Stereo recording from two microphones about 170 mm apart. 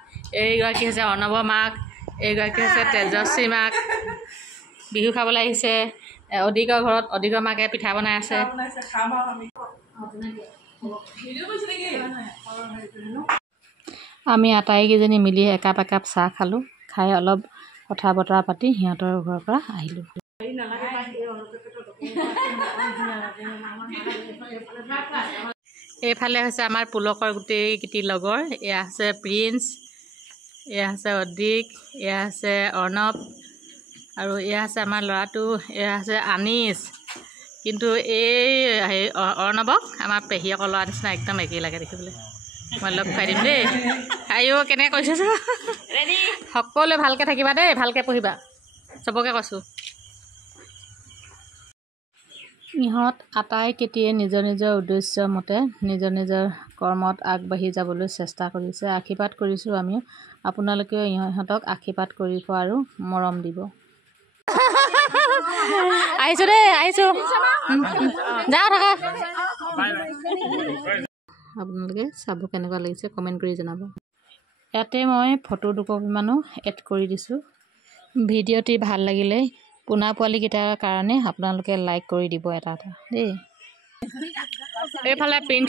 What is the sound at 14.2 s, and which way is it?
A woman's voice, 30° right (ahead or behind).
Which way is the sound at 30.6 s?
5° right (ahead or behind).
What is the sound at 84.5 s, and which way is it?
Speech, 10° right (ahead or behind).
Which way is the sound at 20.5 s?
45° right (ahead or behind).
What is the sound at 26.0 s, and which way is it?
A woman's voice, 10° right (ahead or behind).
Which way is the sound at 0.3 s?
5° right (ahead or behind).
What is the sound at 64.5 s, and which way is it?
Snicker, 20° right (ahead or behind).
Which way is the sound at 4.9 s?
Centre (ahead or behind).